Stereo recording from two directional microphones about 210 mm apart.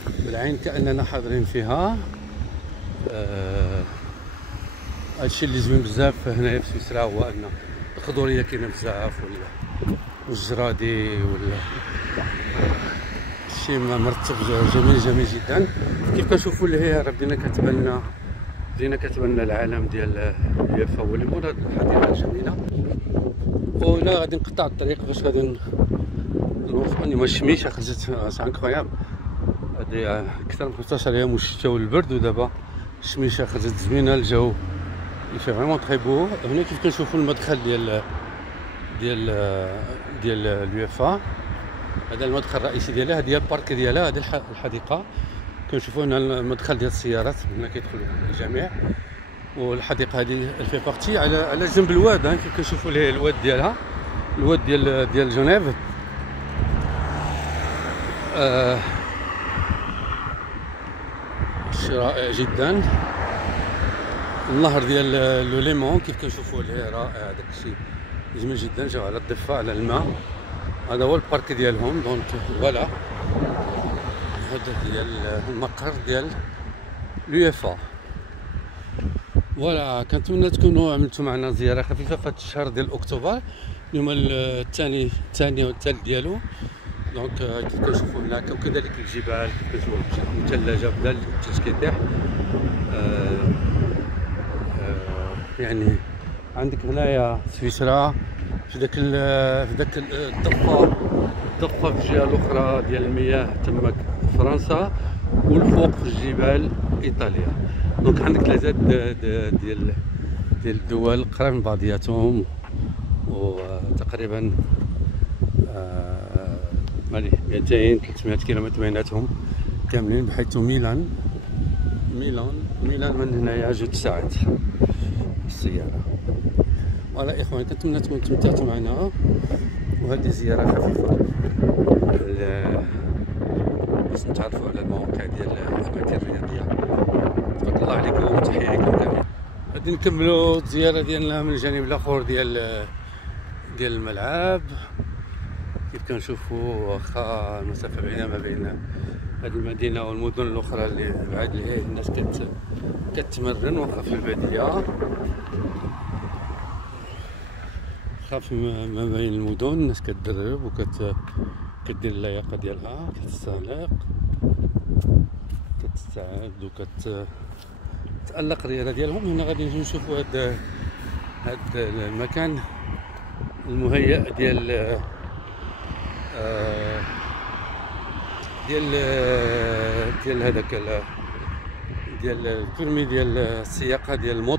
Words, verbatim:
بالعين كأننا حاضرين فيها. آه هادشي اللي زوين بزاف هنايا في سويسرا هو ان الخضوريه كاينه بزاف، ولا والجرادي ولا شي مرتب جميل جميل جدا. كيف كنشوفوا اللي هي راه بدينا كتبان لنا بدينا كتبان لنا العالم ديال اليافا والليمون. هاد الحديقه الجميله. وهنا غادي نقطع الطريق باش غادي نوقف. اني ما الشميشه خرجت سي انكرويابل، هادي اكثر من خمسطاش يوم والشتا والبرد، ودابا الشميشه خرجت زوينه. الجو يفي فريمون تري بو. هنا كيف كنشوفوا المدخل ديال ديال ديال اليافا. هذا المدخل الرئيسي ديالها، هذه هي البارك ديالها، هذه الحديقه. كنشوفوا هنا المدخل ديال السيارات، هنا كيدخلوا الجميع. والحديقه هذه في بارتي على على جنب الواد. كيف كنشوفوا ليه الواد ديالها، الواد ديال ديال جنيف. آه شيء رائع جدا. النهر ديال لو ليمون كيف كنشوفوا ليه رائع، هذاك الشيء جميل جدا. جاو على الضفه على الماء. هذا هو البارك ديالهم. دونك فوالا هذا هي المقر ديال اليافا. فوالا كنتمنى تكونوا عملتوا معنا زياره خفيفه في هذا الشهر ديال اكتوبر. اليوم الثاني الثاني والثالث ديالو. دونك كيف كنشوفوا هناك، وكذلك الجبال كيف كنشوفوا مثلجه بدا الثلج كيطيح. آه آه يعني عندك هنايا سويسرا في داك في داك الضفه الضفه في الجهه الاخرى ديال المياه تماك فرنسا، والفوق في الجبال ايطاليا. دونك عندك ثلاثه ديال ديال الدول قريب من بعضياتهم، وتقريبا مالي مئتين ثلاثمائة كيلومتر بيناتهم كاملين، بحيث ميلان ميلان ميلان من هنايا جوج ساعات بالسياره. فوالا اخوان، كنتمنى تكونوا تمتعتوا معنا، وهذه زياره خفيفه باش نتعرفوا على المواقع ديال الاماكن الرياضيه. تبارك الله عليكم وتحيه لكم جميعا. غادي نكملوا الزياره ديالنا من الجانب الاخر ديال ديال الملعب. كيف كنشوفوا واخا المسافه بعيده ما بين هذه المدينه والمدن الاخرى اللي بعد اللي هي الناس كت كتمرن واخا في الباديه، واخا ما بين المدن الناس كتدرب وكت كدير اللياقه ديالها، كتستهلق كتستعد وكتألق الرياضه ديالهم. هنا غادي نجيو نشوفوا هذا هذا المكان المهيأ ديال آه ديال ديال هذاك ديال البرمي ديال السياقه ديال الموط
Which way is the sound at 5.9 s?
5° right (ahead or behind).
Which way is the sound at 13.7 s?
15° right (ahead or behind).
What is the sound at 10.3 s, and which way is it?
Speech, 15° right (ahead or behind).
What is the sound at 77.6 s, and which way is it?
Speech, 20° right (ahead or behind).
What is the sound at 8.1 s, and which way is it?
Speech, 10° right (ahead or behind).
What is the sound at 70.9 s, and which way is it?
Speech, 10° right (ahead or behind).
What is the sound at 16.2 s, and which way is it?
Speech, 5° right (ahead or behind).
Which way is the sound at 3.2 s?
5° right (ahead or behind).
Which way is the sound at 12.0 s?
45° right (ahead or behind).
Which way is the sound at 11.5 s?
30° right (ahead or behind).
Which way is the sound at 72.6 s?
30° right (ahead or behind).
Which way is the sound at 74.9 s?
15° right (ahead or behind).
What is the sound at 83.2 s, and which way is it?
Speech, 25° right (ahead or behind).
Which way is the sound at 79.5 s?
30° right (ahead or behind).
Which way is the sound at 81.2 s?
5° right (ahead or behind).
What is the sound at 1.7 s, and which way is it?
Speech, 5° right (ahead or behind).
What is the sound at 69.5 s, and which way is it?
Speech, 10° right (ahead or behind).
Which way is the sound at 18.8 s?
Centre (ahead or behind).